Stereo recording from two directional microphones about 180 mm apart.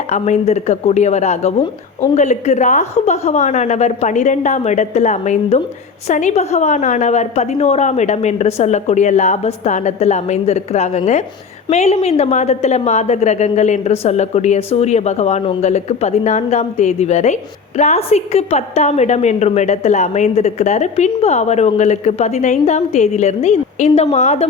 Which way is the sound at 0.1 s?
40° left (ahead or behind).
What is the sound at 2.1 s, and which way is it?
A woman's voice, 40° left (ahead or behind).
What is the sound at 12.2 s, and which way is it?
A woman's voice, 35° left (ahead or behind).